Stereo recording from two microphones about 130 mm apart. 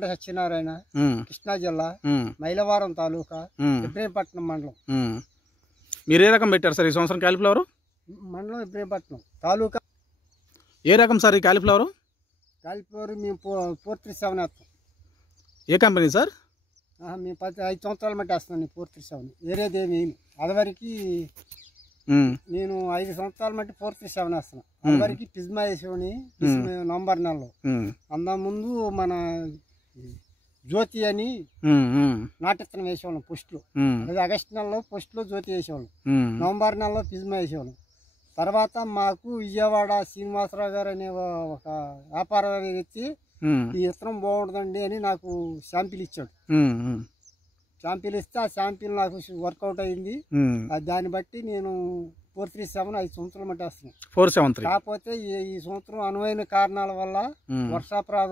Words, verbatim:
సత్యనారాయణ, కృష్ణా జిల్లా, మైలవరం తాలూకా, ఇబ్రహీంపట్నం మండలం. మీరు ఏ రకం పెట్టారు సార్ ఈ సంవత్సరం కాలీఫ్లవర్? మండలం ఇబ్రహీంపట్నం తాలూకా. ఏ రకం సార్ ఈ కాలీఫ్లవర్? కాలీఫ్లవర్ మేము ఫోర్ త్రీ సెవెన్ వేస్తాం. ఏ కంపెనీ సార్? మేము పది ఐదు సంవత్సరాల మట్టి వేస్తున్నాను ఫోర్ త్రీ సెవెన్. వేరేది ఏమి అదివరకు నేను ఐదు సంవత్సరాల మట్టి ఫోర్ త్రీ సెవెన్ వేస్తున్నాను. అదివరకు పిజ్మా వేసేవాడిని నవంబర్ నెలలో. అందా ముందు మన జ్యోతి అని నాటిత్తనం వేసేవాళ్ళం పోస్టులో. అది ఆగస్టు నెలలో పోస్టులో జ్యోతి వేసేవాళ్ళం, నవంబర్ నెలలో పిజ్మా వేసేవాళ్ళం. తర్వాత మాకు విజయవాడ శ్రీనివాసరావు గారు అనే ఒక వ్యాపార వ్యక్తి ఈ విత్తనం బాగుంటుందండి అని నాకు శాంపిల్ ఇచ్చాడు. శాంపిల్ ఇస్తే ఆ శాంపిల్ నాకు వర్కౌట్ అయింది. దాన్ని బట్టి నేను ఫోర్ త్రీ సెవెన్ ఐదు సంవత్సరాలు మట్టి వేస్తున్నాను. కాకపోతే ఈ సంవత్సరం అనువైన కారణాల వల్ల వర్షాప్రాధ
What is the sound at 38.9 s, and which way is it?
Speech, 20° left (ahead or behind).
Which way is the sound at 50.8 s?
20° left (ahead or behind).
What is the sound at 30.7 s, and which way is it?
A man's voice, 15° left (ahead or behind).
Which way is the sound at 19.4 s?
20° left (ahead or behind).